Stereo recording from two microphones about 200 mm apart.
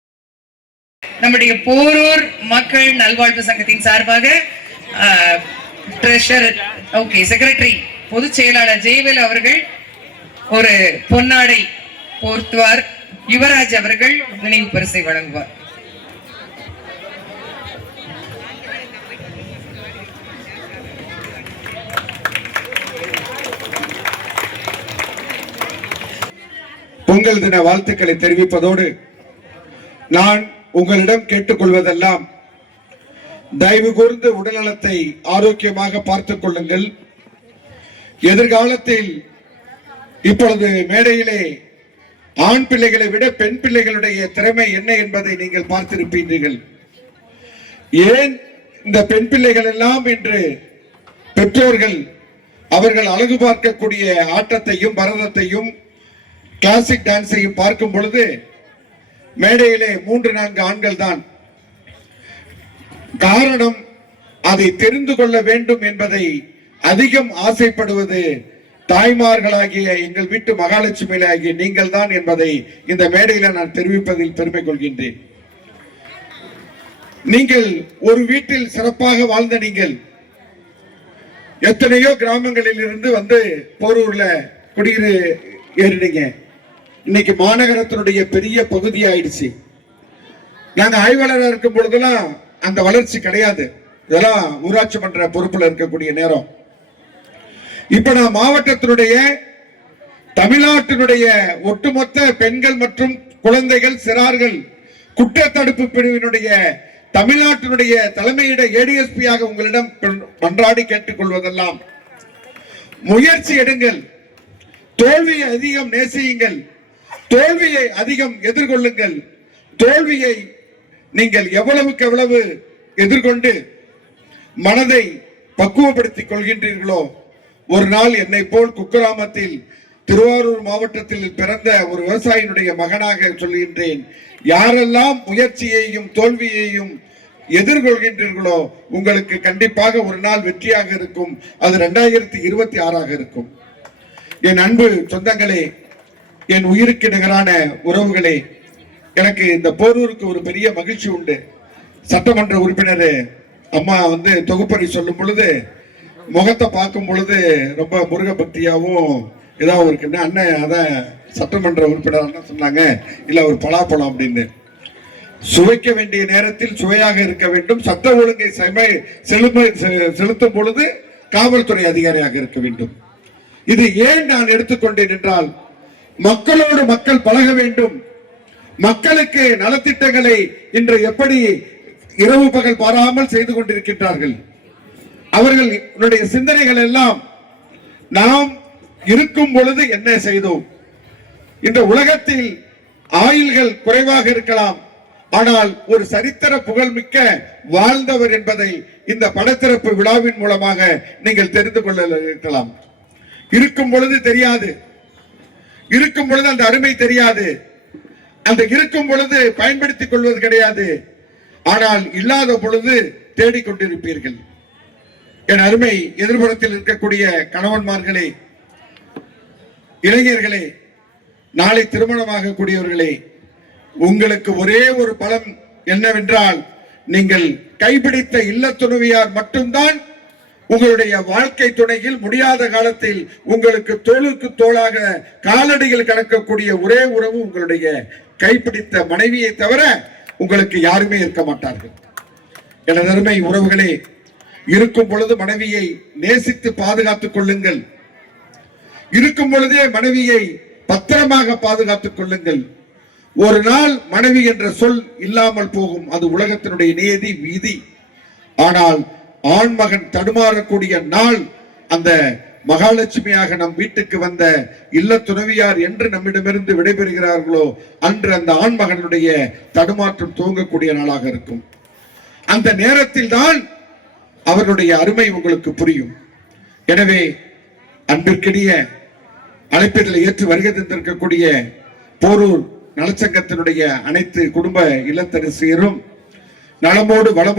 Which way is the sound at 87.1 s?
30° left (ahead or behind).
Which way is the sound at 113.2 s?
50° left (ahead or behind).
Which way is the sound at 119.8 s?
35° left (ahead or behind).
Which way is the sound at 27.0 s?
25° left (ahead or behind).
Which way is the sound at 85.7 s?
45° left (ahead or behind).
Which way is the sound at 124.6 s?
40° left (ahead or behind).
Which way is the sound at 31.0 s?
25° left (ahead or behind).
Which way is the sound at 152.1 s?
35° left (ahead or behind).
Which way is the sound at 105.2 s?
35° left (ahead or behind).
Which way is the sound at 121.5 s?
35° left (ahead or behind).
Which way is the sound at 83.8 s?
65° left (ahead or behind).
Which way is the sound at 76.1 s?
65° right (ahead or behind).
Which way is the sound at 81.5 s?
45° left (ahead or behind).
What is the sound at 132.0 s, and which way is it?
A man's voice, 35° left (ahead or behind).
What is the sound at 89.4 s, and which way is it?
A man's voice, 45° left (ahead or behind).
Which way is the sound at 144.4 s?
30° left (ahead or behind).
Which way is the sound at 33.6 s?
30° left (ahead or behind).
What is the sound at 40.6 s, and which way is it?
A man's voice, 35° left (ahead or behind).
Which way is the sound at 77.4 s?
35° left (ahead or behind).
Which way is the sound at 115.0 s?
30° left (ahead or behind).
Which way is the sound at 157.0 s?
40° left (ahead or behind).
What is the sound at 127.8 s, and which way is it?
A man's voice, 35° left (ahead or behind).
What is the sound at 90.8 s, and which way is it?
A man's voice, 60° left (ahead or behind).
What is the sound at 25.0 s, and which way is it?
Applause, 55° right (ahead or behind).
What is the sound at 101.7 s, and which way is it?
A man's voice, 35° left (ahead or behind).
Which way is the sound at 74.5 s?
35° left (ahead or behind).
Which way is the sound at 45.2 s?
35° left (ahead or behind).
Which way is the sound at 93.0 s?
40° left (ahead or behind).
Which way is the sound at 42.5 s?
35° left (ahead or behind).